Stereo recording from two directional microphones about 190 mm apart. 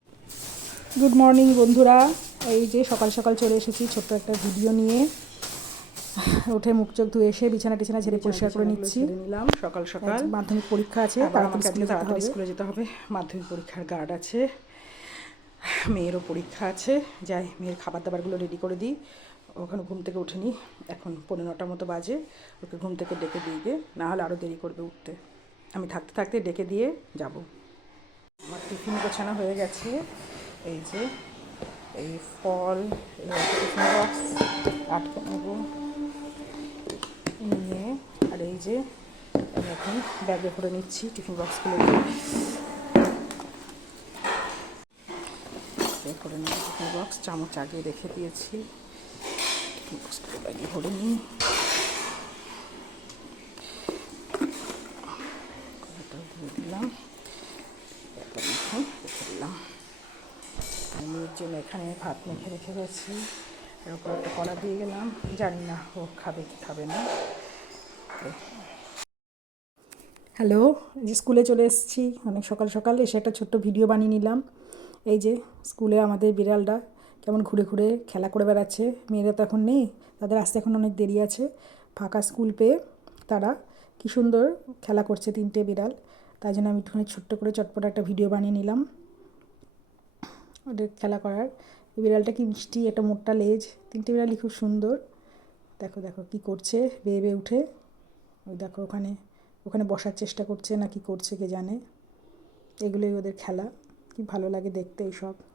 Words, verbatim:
Good morning বন্ধুরা, এই যে সকাল সকাল চলে এসেছি ছোট্ট একটা ভিডিও নিয়ে। উঠে মুখ চোখ ধুয়ে এসে বিছানা টিছানা ঝেড়ে পরিষ্কার করে নিচ্ছি। নিলাম সকাল সকাল মাধ্যমিক পরীক্ষা আছে, তাড়াতাড়ি স্কুলে যেতে হবে। মাধ্যমিক পরীক্ষার গার্ড আছে, মেয়েরও পরীক্ষা আছে। যাই মেয়ের খাবার দাবারগুলো রেডি করে দিই। ওখানে ঘুম থেকে উঠে নিই, এখন পনেরো নটার মতো বাজে। ওকে ঘুম থেকে ডেকে দিয়ে না হলে আরও দেরি করবে উঠতে। আমি থাকতে থাকতে ডেকে দিয়ে যাব। আমার টিফিন গোছানো হয়ে গেছে। এই যে এই ফল, টিফিন বক্স আটকে নেব নিয়ে, আর এই যে আমি এখন ব্যাগে করে নিচ্ছি টিফিন বক্সগুলো ব্যাগ করে নিচ্ছি। টিফিন বক্স চামচ আগে রেখে দিয়েছি, টিফিন বক্সগুলো ব্যাগে ভরে নিই। দিয়ে দিলাম, রেখে দিলাম। মেয়ের জন্য এখানে ভাত মেখে রেখে গেছি, এর উপর একটা কলা দিয়ে গেলাম। জানি না ও খাবে কি খাবে না। হ্যালো, যে স্কুলে চলে এসেছি অনেক সকাল সকাল। এসে একটা ছোট্ট ভিডিও বানিয়ে নিলাম। এই যে স্কুলে আমাদের বিড়ালটা কেমন ঘুরে ঘুরে খেলা করে বেড়াচ্ছে। মেয়েরা তো এখন নেই, তাদের আসতে এখন অনেক দেরি আছে। ফাঁকা স্কুল পেয়ে তারা কী সুন্দর খেলা করছে তিনটে বিড়াল। তাই জন্য আমি একটুখানি ছোট্ট করে চটপট একটা ভিডিও বানিয়ে নিলাম ওদের খেলা করার। এই বিড়ালটা কি মিষ্টি, একটা মোটা লেজ। তিনটে বিড়ালই খুব সুন্দর। দেখো দেখো কি করছে, বেয়ে বেয়ে উঠে। ওই দেখো ওখানে ওখানে বসার চেষ্টা করছে না কি করছে কে জানে। এগুলোই ওদের খেলা, কি ভালো লাগে দেখতে এইসব।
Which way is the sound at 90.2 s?
15° right (ahead or behind).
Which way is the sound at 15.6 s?
Centre (ahead or behind).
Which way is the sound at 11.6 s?
5° right (ahead or behind).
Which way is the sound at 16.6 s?
Centre (ahead or behind).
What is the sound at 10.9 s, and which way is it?
A woman's voice, 20° right (ahead or behind).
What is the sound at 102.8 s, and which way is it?
Speech, 20° right (ahead or behind).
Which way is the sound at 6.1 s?
25° right (ahead or behind).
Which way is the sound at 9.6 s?
5° right (ahead or behind).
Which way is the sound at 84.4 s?
25° right (ahead or behind).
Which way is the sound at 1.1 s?
40° right (ahead or behind).